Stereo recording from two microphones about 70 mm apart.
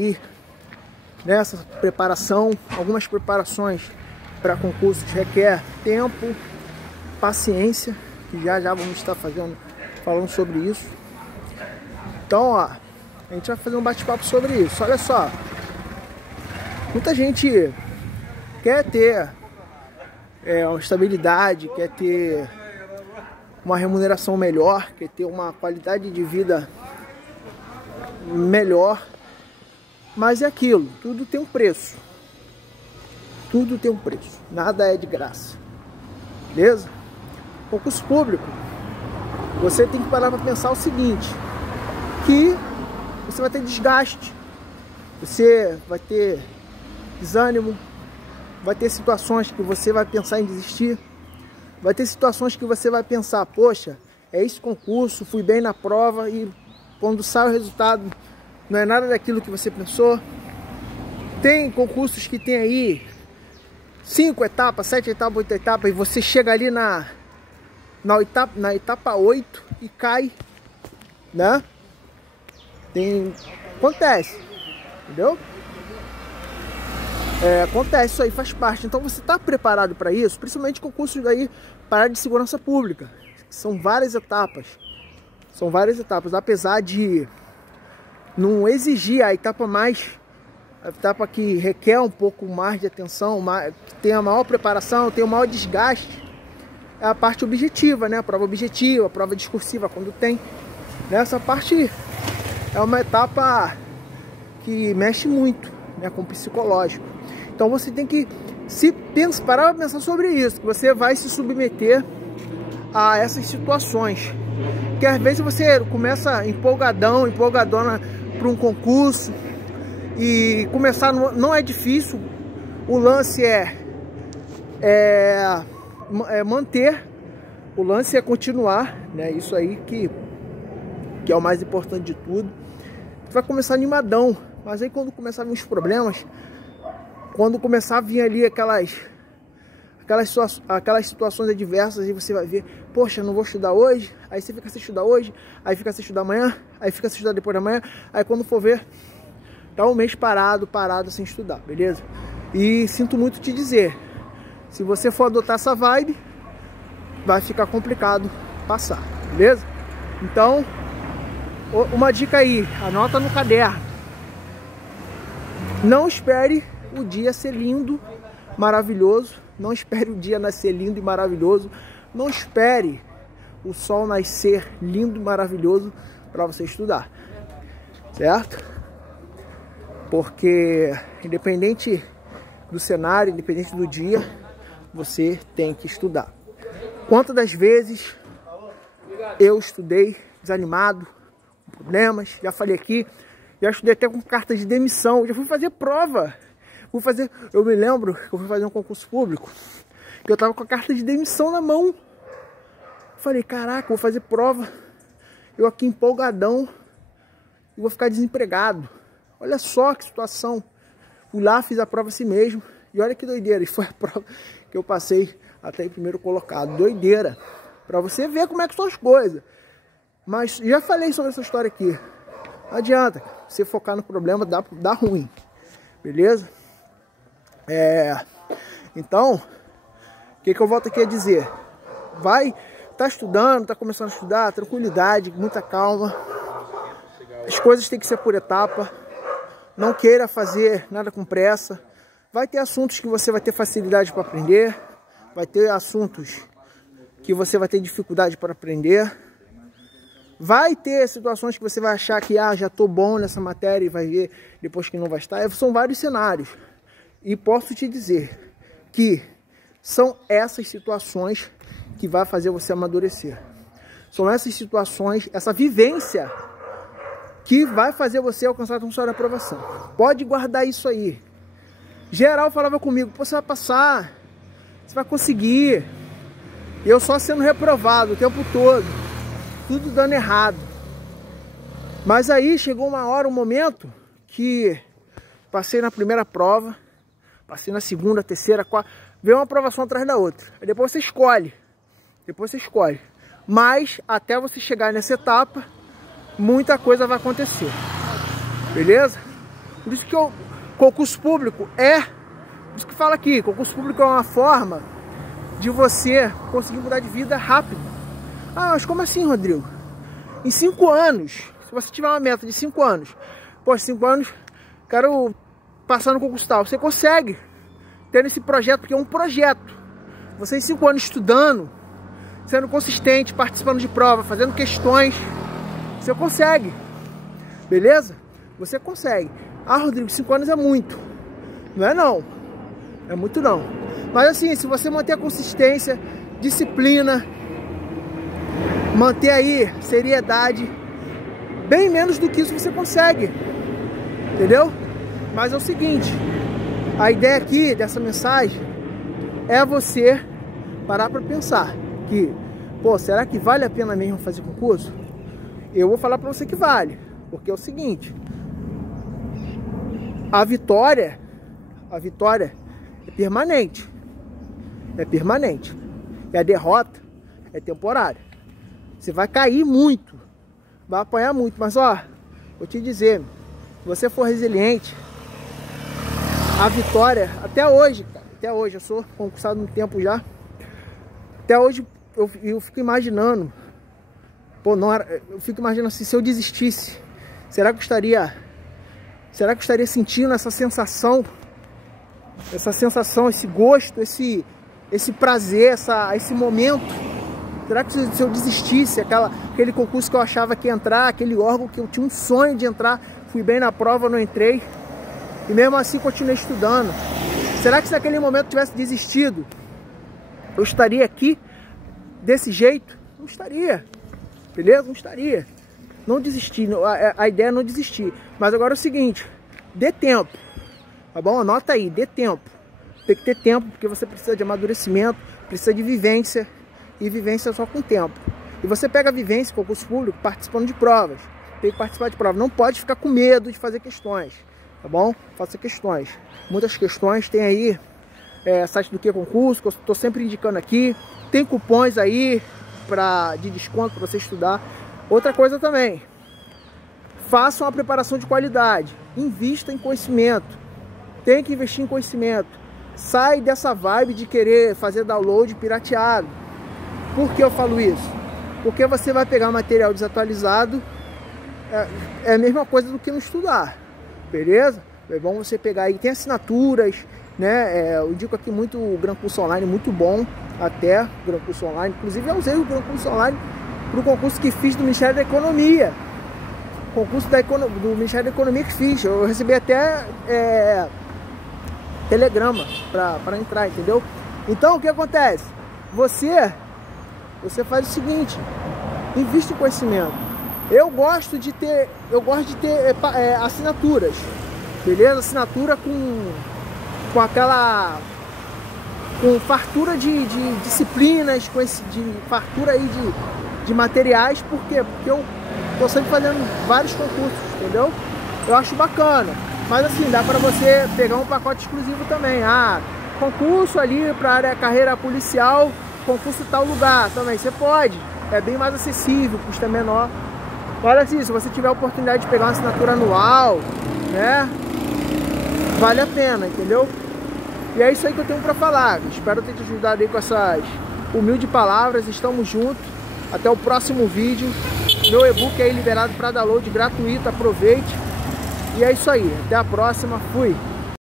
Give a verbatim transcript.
E nessa preparação, algumas preparações para concursos requer tempo, paciência, que já já vamos estar fazendo, falando sobre isso. Então, ó, a gente vai fazer um bate-papo sobre isso. Olha só, muita gente quer ter é, uma estabilidade, quer ter uma remuneração melhor, quer ter uma qualidade de vida melhor, mas é aquilo, tudo tem um preço. Tudo tem um preço, nada é de graça, beleza? Concurso público, você tem que parar para pensar o seguinte, que você vai ter desgaste, você vai ter desânimo, vai ter situações que você vai pensar em desistir, vai ter situações que você vai pensar, poxa, é esse concurso, fui bem na prova e quando sai o resultado não é nada daquilo que você pensou. Tem concursos que tem aí cinco etapas, sete etapas, oito etapas e você chega ali na, na, etapa, na etapa oito e cai, né? Tem, acontece, entendeu? É, acontece, isso aí faz parte. Então você está preparado para isso, principalmente concursos aí para a área de segurança pública. São várias etapas. São várias etapas, apesar de não exigir a etapa mais, a etapa que requer um pouco mais de atenção, mais, que tem a maior preparação, tem o maior desgaste, é a parte objetiva, né? A prova objetiva, a prova discursiva, quando tem. Nessa parte é uma etapa que mexe muito, né, com o psicológico. Então você tem que se pensar, parar para pensar sobre isso, que você vai se submeter a essas situações. Porque às vezes você começa empolgadão, empolgadona para um concurso e começar não é difícil, o lance é, é, é manter, o lance é continuar, né? Isso aí que, que é o mais importante de tudo. Você vai começar animadão, mas aí quando começar a vir os problemas, quando começar a vir ali aquelas, aquelas, aquelas situações adversas e você vai ver, poxa, não vou estudar hoje, aí você fica sem estudar hoje, aí fica sem estudar amanhã, aí fica sem estudar depois da manhã, aí quando for ver, tá um mês parado, parado sem estudar, beleza? E sinto muito te dizer, se você for adotar essa vibe, vai ficar complicado passar, beleza? Então, uma dica aí, anota no caderno. Não espere o dia ser lindo, maravilhoso. Não espere o dia nascer lindo e maravilhoso. Não espere o sol nascer lindo e maravilhoso para você estudar. Certo? Porque independente do cenário, independente do dia, você tem que estudar. Quantas das vezes eu estudei desanimado, com problemas, já falei aqui, já estudei até com carta de demissão, já fui fazer prova. Fui fazer, eu me lembro que eu fui fazer um concurso público, que eu tava com a carta de demissão na mão. Falei, caraca, vou fazer prova, eu aqui empolgadão, e vou ficar desempregado. Olha só que situação. Fui lá, fiz a prova assim mesmo, e olha que doideira, e foi a prova que eu passei até em primeiro colocado. Doideira, pra você ver como é que são as coisas. Mas já falei sobre essa história aqui. Não adianta, você focar no problema dá, dá ruim, beleza? É, então, o que, que eu volto aqui a dizer? Vai, tá estudando, tá começando a estudar, tranquilidade, muita calma. As coisas têm que ser por etapa. Não queira fazer nada com pressa. Vai ter assuntos que você vai ter facilidade para aprender. Vai ter assuntos que você vai ter dificuldade para aprender. Vai ter situações que você vai achar que ah, já tô bom nessa matéria e vai ver depois que não vai estar. São vários cenários. E posso te dizer que são essas situações que vai fazer você amadurecer. São essas situações, essa vivência que vai fazer você alcançar a sua aprovação. Pode guardar isso aí. Geral falava comigo, pô, você vai passar, você vai conseguir. E eu só sendo reprovado o tempo todo, tudo dando errado. Mas aí chegou uma hora, um momento, que passei na primeira prova, passei na segunda, terceira, quarta, veio uma aprovação atrás da outra. Aí depois você escolhe, depois você escolhe. Mas até você chegar nessa etapa, muita coisa vai acontecer. Beleza? Por isso que o concurso público é, por isso que fala aqui, concurso público é uma forma de você conseguir mudar de vida rápido. Ah, mas como assim, Rodrigo? Em cinco anos, se você tiver uma meta de cinco anos, pô, cinco anos, quero passar no concurso tal, você consegue ter esse projeto, porque é um projeto. Você em cinco anos estudando, sendo consistente, participando de prova, fazendo questões, você consegue. Beleza? Você consegue. Ah, Rodrigo, cinco anos é muito. Não é não. É muito não. Mas assim, se você manter a consistência, disciplina, manter aí seriedade, bem menos do que isso você consegue. Entendeu? Mas é o seguinte, a ideia aqui dessa mensagem é você parar para pensar que, pô, será que vale a pena mesmo fazer concurso? Eu vou falar para você que vale, porque é o seguinte, a vitória, a vitória é permanente, é permanente, e a derrota é temporária. Você vai cair muito, vai apanhar muito, mas ó, vou te dizer, se você for resiliente, a vitória, até hoje, cara, até hoje, eu sou concursado há um tempo já, até hoje eu, eu fico imaginando, pô, não era, eu fico imaginando assim, se eu desistisse, será que eu estaria, será que eu estaria sentindo essa sensação, essa sensação, esse gosto, esse, esse prazer, essa, esse momento? Será que se eu desistisse, aquela, aquele concurso que eu achava que ia entrar, aquele órgão que eu tinha um sonho de entrar, fui bem na prova, não entrei, e mesmo assim continuei estudando, será que se naquele momento eu tivesse desistido, eu estaria aqui desse jeito? Não estaria, beleza? Não estaria. Não desistir, a, a ideia é não desistir. Mas agora é o seguinte, dê tempo, tá bom? Anota aí, dê tempo. Tem que ter tempo, porque você precisa de amadurecimento, precisa de vivência, e vivência só com tempo. E você pega a vivência, concurso público, participando de provas. Tem que participar de provas, não pode ficar com medo de fazer questões, tá bom? Faça questões. Muitas questões, tem aí é, site do Que Concurso, que eu estou sempre indicando aqui. Tem cupons aí pra, de desconto para você estudar. Outra coisa também, faça uma preparação de qualidade, invista em conhecimento, tem que investir em conhecimento, sai dessa vibe de querer fazer download pirateado. Por que eu falo isso? Porque você vai pegar material desatualizado, é, é a mesma coisa do que não estudar, beleza? É bom você pegar aí, tem assinaturas, né? É, eu indico aqui muito o Gran Curso Online, muito bom até, o Gran Curso Online, inclusive eu usei o Gran Curso Online para o concurso que fiz do Ministério da Economia, concurso da Econo do Ministério da Economia que fiz, eu recebi até é, telegrama para entrar, entendeu? Então o que acontece? Você, você faz o seguinte, investe em conhecimento. Eu gosto de ter, eu gosto de ter é, é, assinaturas, beleza? Assinatura com, com aquela, com fartura de, de disciplinas, com esse, de fartura aí de de materiais, por quê? Porque eu tô sempre fazendo vários concursos, entendeu? Eu acho bacana, mas assim, dá pra você pegar um pacote exclusivo também. Ah, concurso ali pra área carreira policial, concurso tal lugar, também você pode, é bem mais acessível, custa menor. Olha assim, se você tiver a oportunidade de pegar uma assinatura anual, né, vale a pena, entendeu? E é isso aí que eu tenho pra falar. Espero ter te ajudado aí com essas humildes palavras. Estamos juntos. Até o próximo vídeo. Meu e-book é aí liberado para download gratuito. Aproveite. E é isso aí. Até a próxima. Fui.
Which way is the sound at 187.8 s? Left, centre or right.
Left.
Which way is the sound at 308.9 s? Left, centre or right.
Left.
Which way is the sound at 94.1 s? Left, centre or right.
Left.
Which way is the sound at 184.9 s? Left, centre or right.
Left.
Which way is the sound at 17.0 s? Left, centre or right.
Left.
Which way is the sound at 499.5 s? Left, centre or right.
Left.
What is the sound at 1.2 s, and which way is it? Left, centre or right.
Speech, left.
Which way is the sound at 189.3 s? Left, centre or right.
Left.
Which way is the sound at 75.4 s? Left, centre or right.
Centre.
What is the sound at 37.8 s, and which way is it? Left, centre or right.
Speech, left.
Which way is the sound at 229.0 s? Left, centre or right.
Left.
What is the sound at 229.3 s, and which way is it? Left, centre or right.
A man's voice, left.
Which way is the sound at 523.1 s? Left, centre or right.
Centre.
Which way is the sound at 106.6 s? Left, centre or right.
Left.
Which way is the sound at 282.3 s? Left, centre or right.
Left.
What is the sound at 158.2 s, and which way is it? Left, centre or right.
Speech, left.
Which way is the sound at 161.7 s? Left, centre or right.
Left.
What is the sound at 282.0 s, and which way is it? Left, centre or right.
Speech, left.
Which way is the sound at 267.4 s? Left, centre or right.
Left.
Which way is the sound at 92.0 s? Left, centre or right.
Left.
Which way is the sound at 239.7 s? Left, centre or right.
Left.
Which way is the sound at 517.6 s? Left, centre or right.
Left.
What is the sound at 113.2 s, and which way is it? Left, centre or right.
Speech, left.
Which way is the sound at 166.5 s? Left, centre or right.
Left.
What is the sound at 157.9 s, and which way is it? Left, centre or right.
A woman's voice, left.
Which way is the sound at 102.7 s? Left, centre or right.
Left.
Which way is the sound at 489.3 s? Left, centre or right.
Left.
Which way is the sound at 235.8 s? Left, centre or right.
Left.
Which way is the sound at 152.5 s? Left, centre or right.
Left.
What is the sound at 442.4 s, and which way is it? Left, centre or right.
Speech, centre.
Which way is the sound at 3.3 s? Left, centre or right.
Left.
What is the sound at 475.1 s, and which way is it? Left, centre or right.
Speech, left.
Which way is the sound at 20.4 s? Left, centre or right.
Left.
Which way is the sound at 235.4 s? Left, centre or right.
Left.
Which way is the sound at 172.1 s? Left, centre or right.
Left.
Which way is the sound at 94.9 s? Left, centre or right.
Left.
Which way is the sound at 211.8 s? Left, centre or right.
Left.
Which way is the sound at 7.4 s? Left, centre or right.
Left.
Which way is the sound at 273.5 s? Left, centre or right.
Left.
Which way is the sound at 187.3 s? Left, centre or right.
Left.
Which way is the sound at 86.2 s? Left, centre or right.
Left.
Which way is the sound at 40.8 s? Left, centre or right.
Left.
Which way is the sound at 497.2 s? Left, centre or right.
Left.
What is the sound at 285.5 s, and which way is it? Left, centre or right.
Speech, centre.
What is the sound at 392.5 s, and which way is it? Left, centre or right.
Speech, left.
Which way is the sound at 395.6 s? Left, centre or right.
Left.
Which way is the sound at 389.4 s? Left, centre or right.
Left.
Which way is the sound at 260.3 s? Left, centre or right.
Left.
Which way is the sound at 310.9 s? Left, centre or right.
Centre.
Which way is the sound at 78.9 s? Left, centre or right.
Left.